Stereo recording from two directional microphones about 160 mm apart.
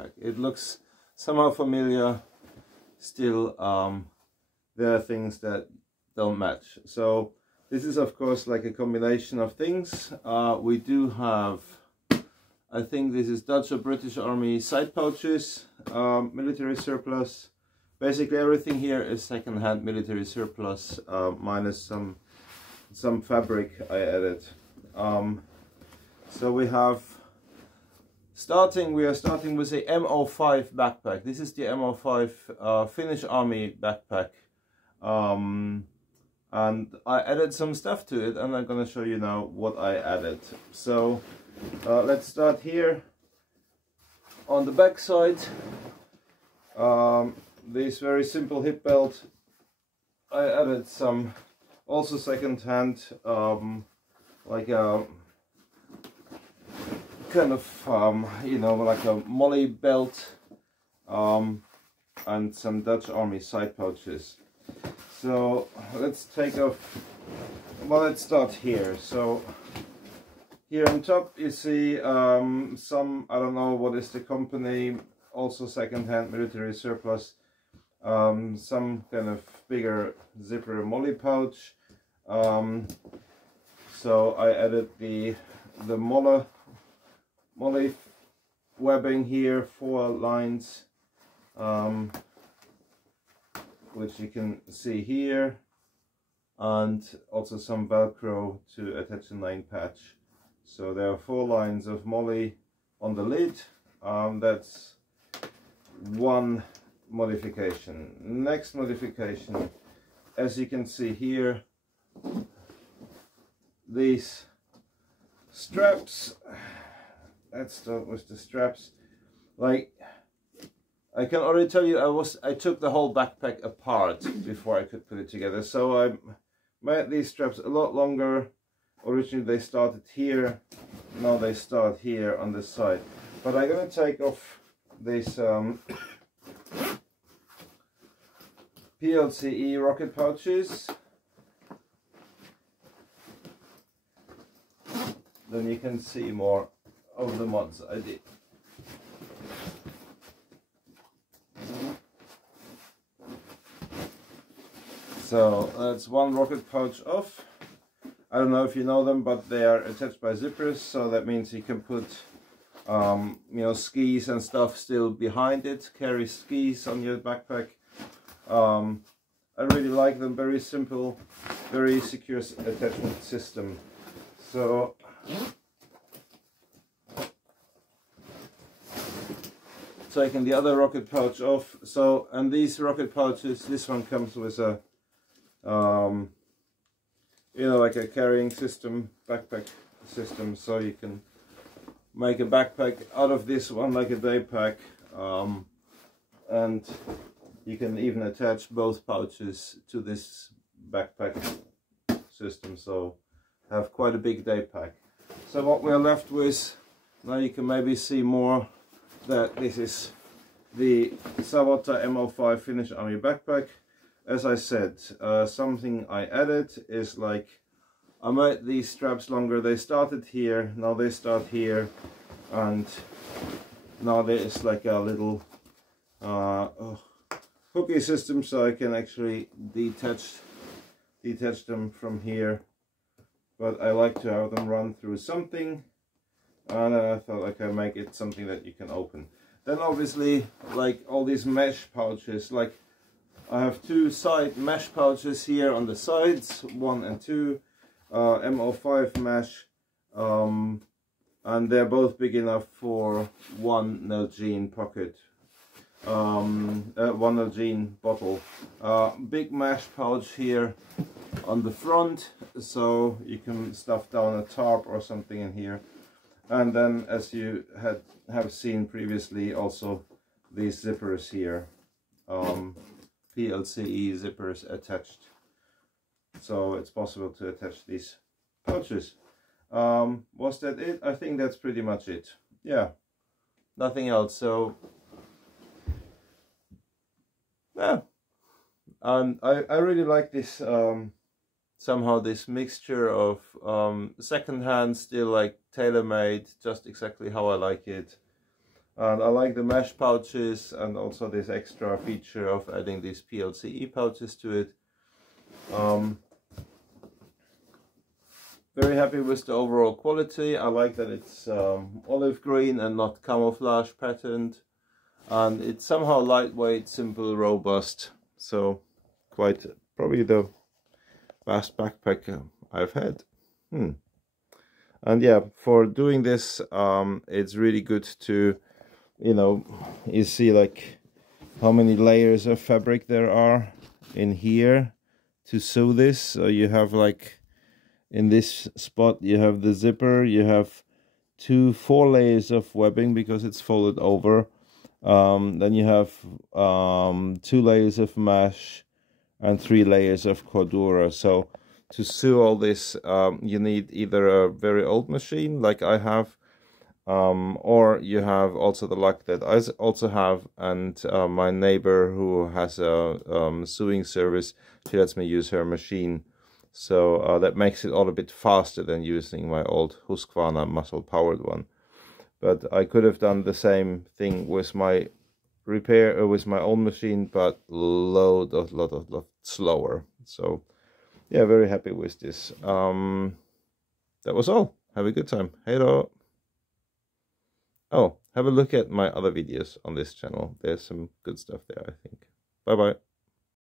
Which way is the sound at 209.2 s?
20° left (ahead or behind).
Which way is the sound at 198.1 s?
10° left (ahead or behind).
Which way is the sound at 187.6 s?
15° left (ahead or behind).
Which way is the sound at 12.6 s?
10° left (ahead or behind).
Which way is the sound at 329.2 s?
25° left (ahead or behind).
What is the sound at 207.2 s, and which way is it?
Speech, 15° left (ahead or behind).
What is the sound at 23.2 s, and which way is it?
Speech, 5° left (ahead or behind).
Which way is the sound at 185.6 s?
10° left (ahead or behind).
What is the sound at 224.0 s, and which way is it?
Speech, 10° left (ahead or behind).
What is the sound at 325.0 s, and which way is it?
Speech, 5° right (ahead or behind).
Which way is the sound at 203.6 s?
20° left (ahead or behind).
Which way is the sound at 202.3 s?
10° left (ahead or behind).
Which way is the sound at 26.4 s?
20° left (ahead or behind).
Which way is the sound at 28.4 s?
10° left (ahead or behind).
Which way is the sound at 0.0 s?
10° left (ahead or behind).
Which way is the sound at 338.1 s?
50° left (ahead or behind).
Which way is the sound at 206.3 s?
25° left (ahead or behind).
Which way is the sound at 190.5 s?
10° left (ahead or behind).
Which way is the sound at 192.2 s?
10° left (ahead or behind).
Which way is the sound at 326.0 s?
Centre (ahead or behind).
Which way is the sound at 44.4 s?
5° right (ahead or behind).